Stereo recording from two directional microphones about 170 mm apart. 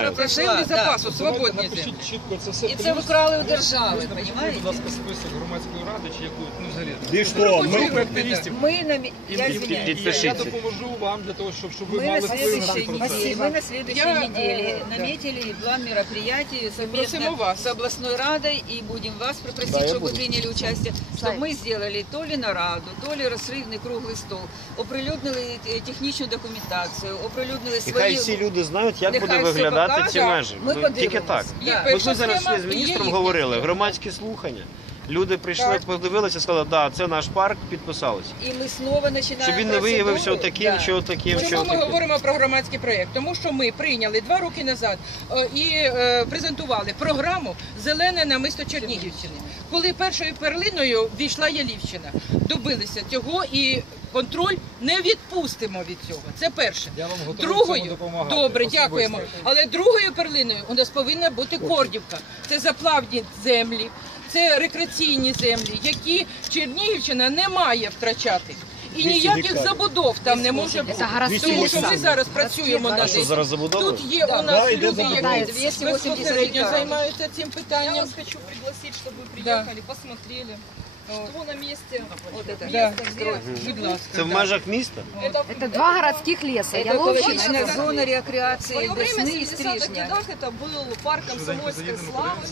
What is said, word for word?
Прошли в безпеку, свободні землі. І це вкрали у держави, розумієте? Будь ласка, список громадської ради чи якої, ну взагалі. І що? Ми активістів. Ми на... Я извиняюсь. Я допоможу вам для того, щоб, щоб ви мали вплив на цей процес. Мы на следующей неделе наметили план мероприятий совместно с областной радой и будем вас попросить, чтобы вы приняли участие, чтобы мы сделали то ли нараду, то ли розривний круглий стол, оприлюднили технічну документацію, оприлюднили свої... І хай всі люди знають, як буде виглядати ці межі. Тільки так. Ми зараз з міністром говорили, громадські слухання. Люди прийшли, подивилися, сказали, так, це наш парк, підписалися. І ми знову починаємо. Щоб він не виявився отаким, чи отаким, чи отаким. Чому ми говоримо про громадський проєкт? Тому що ми прийняли два роки назад і презентували програму «Зелене намисто Чернігівщини». Коли першою перлиною війшла Ялівщина, добилися цього і контроль не відпустимо від цього. Це перше. Другою, добре, дякуємо, але другою перлиною у нас повинна бути Кордівка. Це заплавні землі. Це рекреаційні землі, які Чернігівщина не має втрачати. І ніяких забудов там не може бути. Тому що ми зараз працюємо над цим. Тут є у нас люди, які безпосередньо займаються цим питанням. Я вас хочу пригласити, щоб ви приїхали, посмотрели. Что на месте? Вот это да. место, где... Это в межах міста? Это, это два городских леса. Яловщина, зона рекреации, весны и стрижня. Это был парк Комсомольской славы.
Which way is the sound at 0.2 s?
Centre (ahead or behind).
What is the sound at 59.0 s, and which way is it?
Speech, 35° left (ahead or behind).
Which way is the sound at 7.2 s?
55° left (ahead or behind).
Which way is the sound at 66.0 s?
10° left (ahead or behind).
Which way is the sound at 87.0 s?
45° left (ahead or behind).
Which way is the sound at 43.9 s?
60° left (ahead or behind).